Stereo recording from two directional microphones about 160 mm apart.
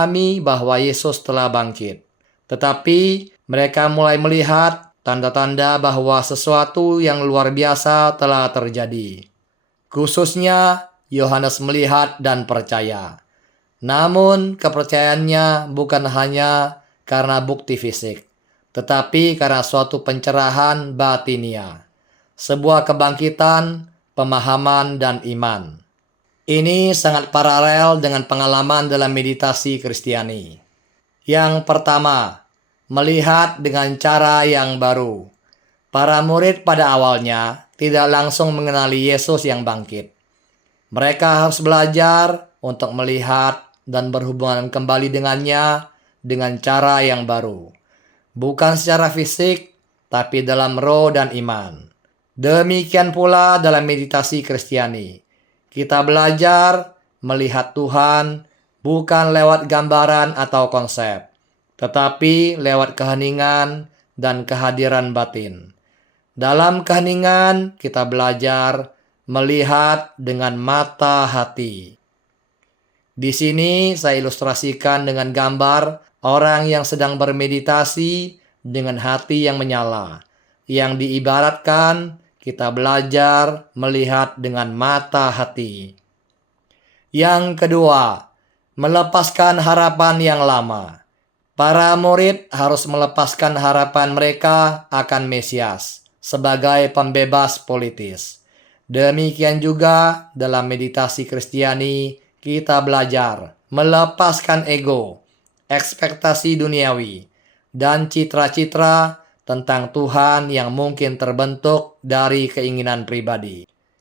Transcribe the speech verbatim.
memahami bahwa Yesus telah bangkit. Tetapi mereka mulai melihat tanda-tanda bahwa sesuatu yang luar biasa telah terjadi. Khususnya Yohanes melihat dan percaya. Namun kepercayaannya bukan hanya karena bukti fisik, tetapi karena suatu pencerahan batinia, sebuah kebangkitan, pemahaman, dan iman. Ini sangat paralel dengan pengalaman dalam meditasi Kristiani. Yang pertama, melihat dengan cara yang baru. Para murid pada awalnya tidak langsung mengenali Yesus yang bangkit. Mereka harus belajar untuk melihat dan berhubungan kembali dengannya dengan cara yang baru. Bukan secara fisik, tapi dalam roh dan iman. Demikian pula dalam meditasi Kristiani. Kita belajar melihat Tuhan bukan lewat gambaran atau konsep, tetapi lewat keheningan dan kehadiran batin. Dalam keheningan kita belajar melihat dengan mata hati. Di sini saya ilustrasikan dengan gambar orang yang sedang bermeditasi dengan hati yang menyala, yang diibaratkan kita belajar melihat dengan mata hati. Yang kedua, melepaskan harapan yang lama. Para murid harus melepaskan harapan mereka akan Mesias sebagai pembebas politis. Demikian juga dalam meditasi Kristiani, kita belajar melepaskan ego, ekspektasi duniawi, dan citra-citra tentang Tuhan yang mungkin terbentuk dari keinginan pribadi.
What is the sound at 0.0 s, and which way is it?
Speech, 20° right (ahead or behind).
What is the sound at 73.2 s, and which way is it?
A man's voice, 20° right (ahead or behind).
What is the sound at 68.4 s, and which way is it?
Speech, 20° right (ahead or behind).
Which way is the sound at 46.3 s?
20° right (ahead or behind).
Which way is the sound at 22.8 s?
20° right (ahead or behind).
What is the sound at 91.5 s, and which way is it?
Speech, 20° right (ahead or behind).